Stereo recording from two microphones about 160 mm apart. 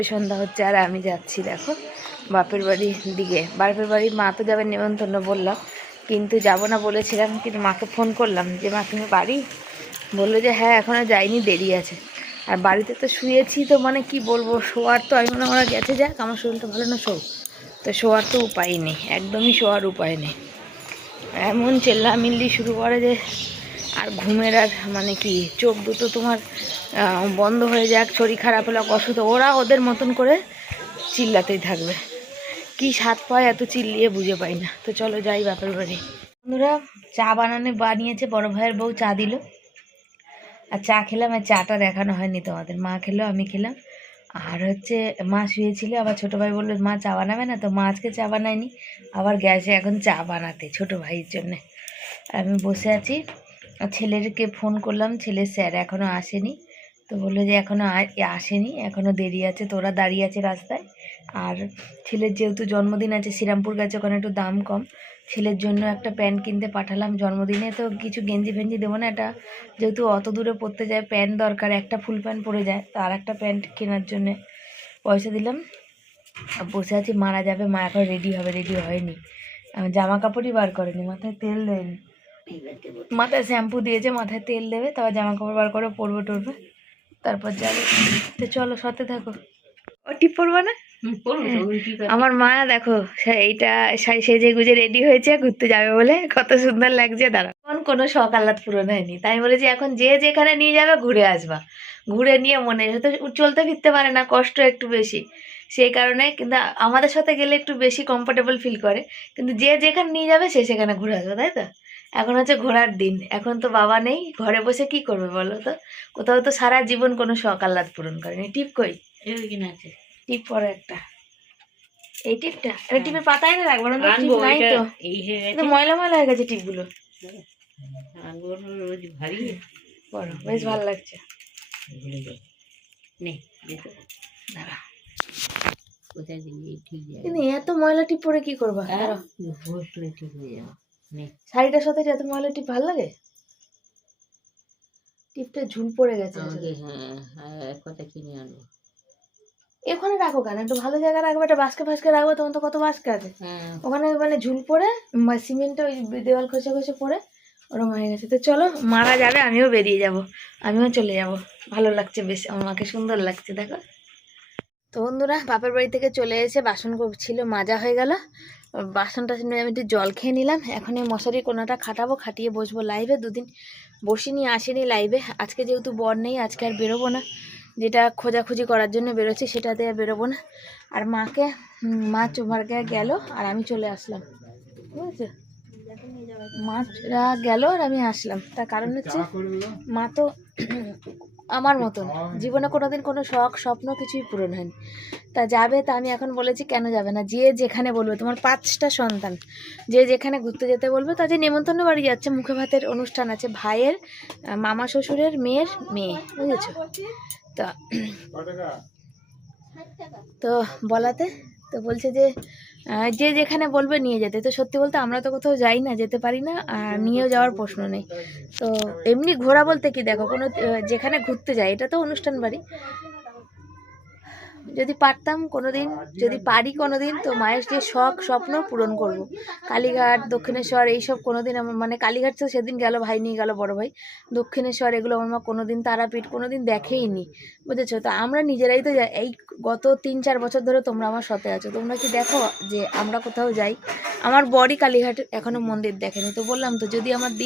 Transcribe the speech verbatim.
সন্ধ্যা হচ্ছে আর আমি যাচ্ছি দেখো বাপের বাড়ির দিকে। বাপের বাড়ি মা তো যাবে নেমন্তন্ন বললাম, কিন্তু যাব না বলেছিলাম, কিন্তু মাকে ফোন করলাম যে মা তুমি বাড়ি, বললো যে হ্যাঁ এখনও যাইনি, দেরি আছে। আর বাড়িতে তো শুয়েছি, তো মানে কি বলবো, শোয়ার তো আমি মনে হয় গেছে যাক, আমার শরীরটা ভালো না, শো তো শোয়ার তো উপায় নেই, একদমই শোয়ার উপায় নেই। এমন চেল্লামিল্লি শুরু করে যে আর ঘুমের আর মানে কি চোখ দুটো তোমার বন্ধ হয়ে যাক, শরীর খারাপ হলে অসুস্থ, ওরা ওদের মতন করে চিল্লাতেই থাকবে। কি স্বাদ পায় এত চিল্লিয়ে বুঝে পাই না। তো চলো যাই বাপের বাড়ি। বন্ধুরা চা বানানো বানিয়েছে বড় ভাইয়ের বউ, চা দিল আর চা খেলাম। আর চাটা দেখানো হয়নি তোমাদের, মা খেলো আমি খেলাম। আর হচ্ছে মা শুয়েছিল, আবার ছোটো ভাই বললো মা চা বানাবে না, তো মা আজকে চা বানায়নি, আবার গেছে এখন চা বানাতে ছোটো ভাইয়ের জন্যে। আমি বসে আছি, ছেলেরকে ফোন করলাম, ছেলের স্যার এখনও আসেনি, তো বললো যে এখনও আসেনি, এখনও দেরি আছে, তো ওরা দাঁড়িয়ে আছে রাস্তায়। আর ছেলের যেহেতু জন্মদিন আছে, শ্রীরামপুর গেছে, ওখানে একটু দাম কম, ছেলের জন্য একটা প্যান্ট কিনতে পাঠালাম জন্মদিনে। তো কিছু গেঞ্জি ফেঞ্জি দেবো না, এটা যেহেতু অত দূরে পড়তে যায় প্যান্ট দরকার, একটা ফুল প্যান্ট পরে যায়, তো আর একটা প্যান্ট কেনার জন্যে পয়সা দিলাম। বসে আছি, মারা যাবে, মা এখন রেডি হবে, রেডি হয়নি, জামা কাপড়ই বার করেনি, মাথায় তেল দেয়নি, মাথায় শ্যাম্পু দিয়েছে, মাথায় তেল দেবে, তারপর জামা কাপড় বার করে পরবে টরবে, তারপর যাবে। তো চলো সাথে থাকো। ও টিপ পরবে না? আমার মা দেখো এইটা সেজে গুজে রেডি হয়েছে, ঘুরতে যাবে বলে, কত সুন্দর লাগছে। দাঁড়া, এখন কোনো শখ আহ্লাদ পূরণ হয়নি, তাই বলেছি এখন যে যেখানে নিয়ে যাবে ঘুরে আসবা, ঘুরে নিয়ে মনে তো চলতে ফিরতে পারে না, কষ্ট একটু বেশি, সেই কারণে কিন্তু আমাদের সাথে গেলে একটু বেশি কমফোর্টেবল ফিল করে, কিন্তু যে যেখানে নিয়ে যাবে সে সেখানে ঘুরে আসবে, তাই তো? এখন হচ্ছে ঘোরার দিন, এখন তো বাবা নেই, ঘরে বসে কি করবে বলো তো? কোথাও তো সারা জীবন কোনো শখ আহ্লাদ পূরণ করেনি। টিপ কই আছে? টিপ পরে একটা, এই টিপটা, এটা টিপের পাতায় না রাখবো না, টিপ নাই তো, ময়লা ময়লা হয়ে গেছে টিপগুলো, বেশ ভালো লাগছে। দাঁড়া, কিন্তু এত ময়লা টিপ পরে কি করবা? শাড়িটার সাথে এত ময়লা টিপ ভালো লাগে? টিপটা ঝুল পড়ে গেছে, কথা কিনে আনবো। এখানে রাখো কেন? একটু ভালো জায়গায় রাখবো, একটা বাস্কে ফাস্কে রাখবো, তোমার তো কত বাস্কে আছে ওখানে, মানে ঝুল পড়ে সিমেন্টটা ওই দেওয়াল খসে খসে পড়ে ওরম হয়ে গেছে। তো চলো, মারা যাবে, আমিও বেরিয়ে যাব, আমিও চলে যাব, ভালো লাগছে বেশ, আমার মাকে সুন্দর লাগছে দেখো। তো বন্ধুরা বাপের বাড়ি থেকে চলে এসে বাসন ছিল মাজা হয়ে গেল, বাসন টাসন আমি একটু জল খেয়ে নিলাম। এখন এই মশারির কোনাটা খাটাবো, খাটিয়ে বসবো লাইভে। দুদিন বসিনি, আসেনি লাইভে, আজকে যেহেতু বর নেই আজকে আর বেরোবো না, যেটা খোঁজাখুঁজি করার জন্য বেরোচ্ছি সেটাতে আর বেরোবো না। আর মাকে মা চুমারকে গেল আর আমি চলে আসলাম, ঠিক আছে? মারা গেল আর আমি আসলাম, তার কারণ হচ্ছে মা তো আমার মতন জীবনে কোনোদিন কোনো শখ স্বপ্ন কিছুই পূরণ হয়নি, তা যাবে। তা আমি এখন বলেছি কেন যাবে না, যে যেখানে বলবে, তোমার পাঁচটা সন্তান, যে যেখানে ঘুরতে যেতে বলবে, তা যে নেমন্তন্ন বাড়ি যাচ্ছে, মুখে ভাতের অনুষ্ঠান আছে, ভাইয়ের মামা শ্বশুরের মেয়ের মেয়ে, বুঝেছো তো? তো বলাতে তো বলছে যে যে যেখানে বলবে নিয়ে যেতে। তো সত্যি বলতে আমরা তো কোথাও যাই না, যেতে পারি না, আর নিয়েও যাওয়ার প্রশ্ন নেই। তো এমনি ঘোরা বলতে কি দেখো, কোনো যেখানে ঘুরতে যাই, এটা তো অনুষ্ঠান বাড়ি, যদি পারতাম কোনো দিন, যদি পারি কোনো দিন, তো মায়ের যে শখ স্বপ্ন পূরণ করব। কালীঘাট, দক্ষিণেশ্বর, এইসব কোনো দিন আমার, মানে কালীঘাট তো সেদিন গেল, ভাই নিয়ে গেল বড় ভাই, দক্ষিণেশ্বর এগুলো আমার মা কোনো দিন, তারাপীঠ কোনো দিন দেখেই নি, বুঝেছো? তো আমরা নিজেরাই তো যাই, এই গত তিন চার বছর ধরে তোমরা আমার সাথে আছো, তোমরা কি দেখো যে আমরা কোথাও যাই? আমার বড়ই কালীঘাট এখনও মন্দির দেখেনি, তো বললাম তো যদি আমার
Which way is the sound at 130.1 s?
15° left (ahead or behind).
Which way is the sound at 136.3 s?
90° right.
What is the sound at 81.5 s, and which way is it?
Speech, 15° left (ahead or behind).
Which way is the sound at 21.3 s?
10° left (ahead or behind).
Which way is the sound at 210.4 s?
5° left (ahead or behind).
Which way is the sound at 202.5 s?
5° left (ahead or behind).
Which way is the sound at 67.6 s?
10° left (ahead or behind).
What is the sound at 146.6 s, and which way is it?
Speech, 30° right (ahead or behind).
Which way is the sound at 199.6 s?
5° left (ahead or behind).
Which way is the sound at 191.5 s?
25° left (ahead or behind).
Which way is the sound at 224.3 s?
20° left (ahead or behind).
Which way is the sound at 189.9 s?
25° left (ahead or behind).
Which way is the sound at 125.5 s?
20° left (ahead or behind).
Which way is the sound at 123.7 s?
15° left (ahead or behind).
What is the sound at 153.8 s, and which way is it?
Speech, 5° left (ahead or behind).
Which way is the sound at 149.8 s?
5° left (ahead or behind).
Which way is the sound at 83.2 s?
10° left (ahead or behind).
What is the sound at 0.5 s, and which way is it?
Speech, 10° left (ahead or behind).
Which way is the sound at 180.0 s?
20° left (ahead or behind).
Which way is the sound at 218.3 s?
20° left (ahead or behind).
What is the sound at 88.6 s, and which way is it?
Speech, 15° left (ahead or behind).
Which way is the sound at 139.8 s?
60° right (ahead or behind).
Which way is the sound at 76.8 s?
10° left (ahead or behind).